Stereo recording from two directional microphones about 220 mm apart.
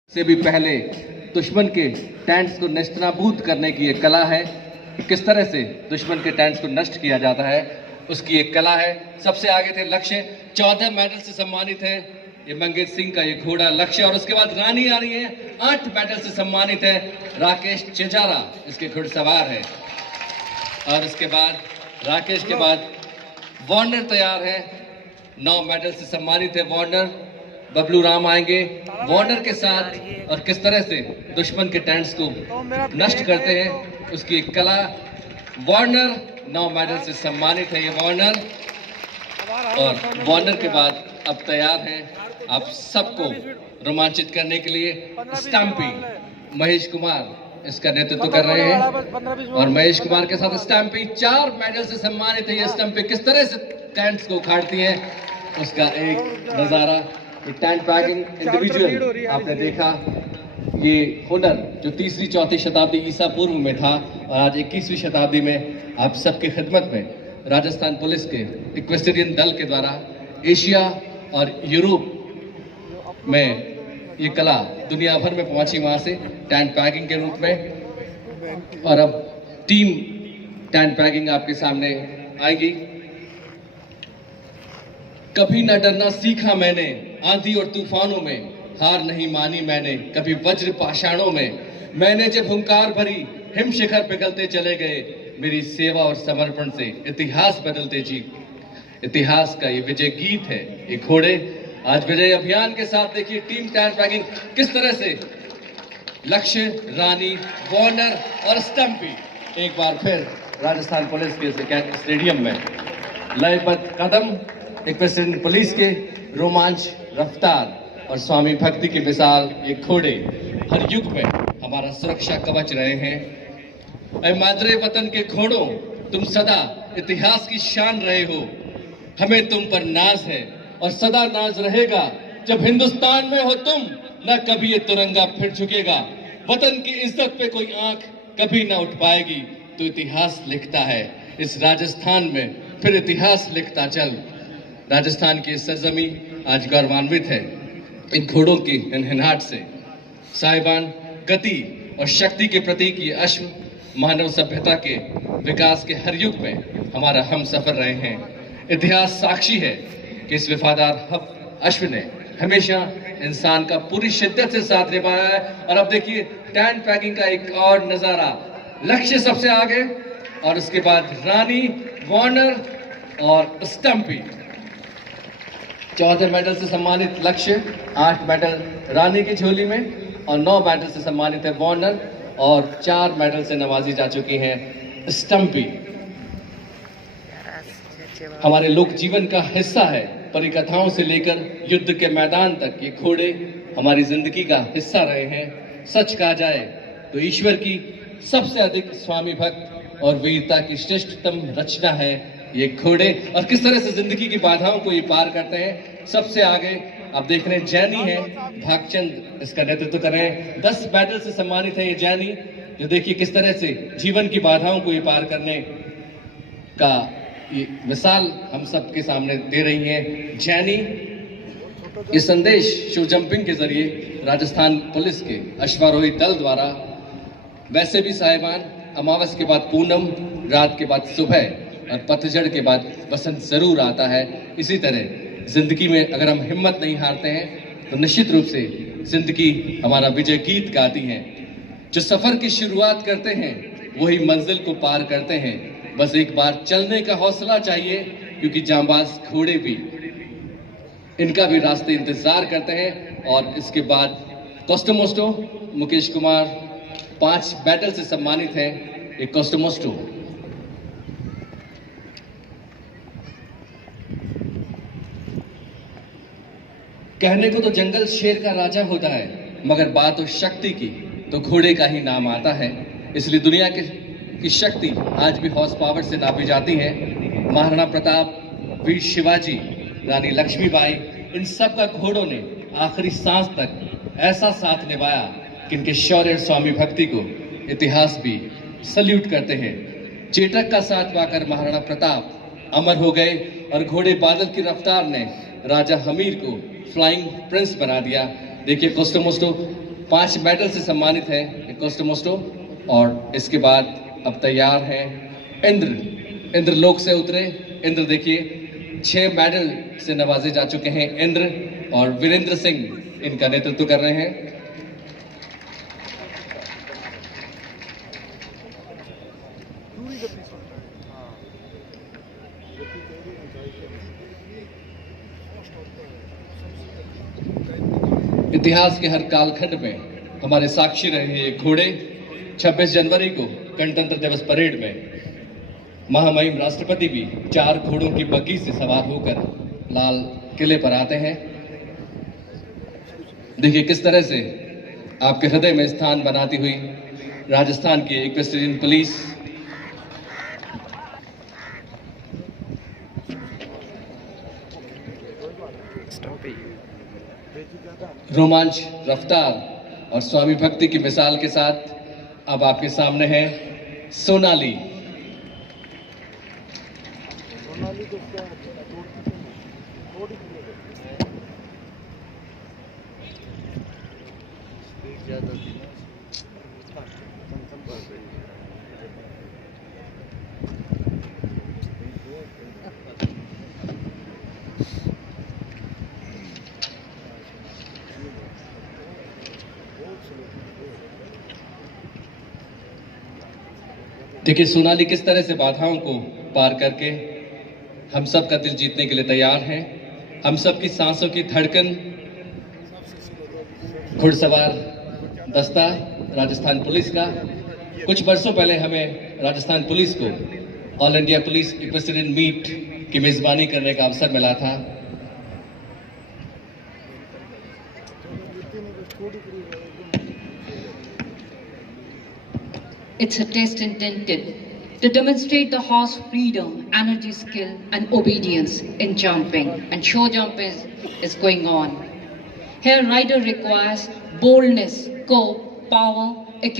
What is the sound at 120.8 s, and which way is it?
A man's voice, 35° left (ahead or behind).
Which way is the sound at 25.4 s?
35° left (ahead or behind).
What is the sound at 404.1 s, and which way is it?
A man's voice, 35° left (ahead or behind).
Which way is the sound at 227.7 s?
45° left (ahead or behind).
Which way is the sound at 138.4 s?
35° left (ahead or behind).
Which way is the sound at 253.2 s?
45° left (ahead or behind).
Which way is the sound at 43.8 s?
35° left (ahead or behind).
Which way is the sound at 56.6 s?
30° left (ahead or behind).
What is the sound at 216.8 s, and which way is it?
A man's voice, 35° left (ahead or behind).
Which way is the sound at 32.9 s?
50° left (ahead or behind).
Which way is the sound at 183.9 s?
35° left (ahead or behind).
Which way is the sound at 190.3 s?
35° left (ahead or behind).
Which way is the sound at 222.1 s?
45° left (ahead or behind).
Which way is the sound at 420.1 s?
45° left (ahead or behind).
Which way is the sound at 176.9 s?
25° left (ahead or behind).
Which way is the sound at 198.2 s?
25° left (ahead or behind).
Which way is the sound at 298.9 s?
45° left (ahead or behind).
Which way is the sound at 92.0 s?
45° left (ahead or behind).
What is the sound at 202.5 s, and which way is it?
A man's voice, 45° left (ahead or behind).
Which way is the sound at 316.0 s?
45° left (ahead or behind).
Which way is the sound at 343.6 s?
45° left (ahead or behind).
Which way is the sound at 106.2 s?
45° left (ahead or behind).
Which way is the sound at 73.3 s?
45° left (ahead or behind).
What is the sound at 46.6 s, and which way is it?
A man's voice, 45° left (ahead or behind).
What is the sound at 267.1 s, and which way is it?
A man's voice, 35° left (ahead or behind).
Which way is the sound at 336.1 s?
35° left (ahead or behind).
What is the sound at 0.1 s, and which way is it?
A man's voice, 50° left (ahead or behind).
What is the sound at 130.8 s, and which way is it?
A man's voice, 20° left (ahead or behind).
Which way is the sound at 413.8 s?
35° left (ahead or behind).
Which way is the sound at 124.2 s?
50° left (ahead or behind).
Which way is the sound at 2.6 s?
45° left (ahead or behind).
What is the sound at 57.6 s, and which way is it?
A man's voice, 15° left (ahead or behind).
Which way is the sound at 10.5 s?
45° left (ahead or behind).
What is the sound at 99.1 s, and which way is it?
A man's voice, 45° left (ahead or behind).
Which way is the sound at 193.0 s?
35° left (ahead or behind).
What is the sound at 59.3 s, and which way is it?
A man's voice, 10° left (ahead or behind).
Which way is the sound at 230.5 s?
50° left (ahead or behind).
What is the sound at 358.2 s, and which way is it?
A man's voice, 50° left (ahead or behind).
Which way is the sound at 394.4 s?
40° left (ahead or behind).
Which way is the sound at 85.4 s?
50° left (ahead or behind).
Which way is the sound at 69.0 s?
45° left (ahead or behind).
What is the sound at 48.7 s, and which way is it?
A man's voice, 20° right (ahead or behind).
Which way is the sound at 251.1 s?
45° left (ahead or behind).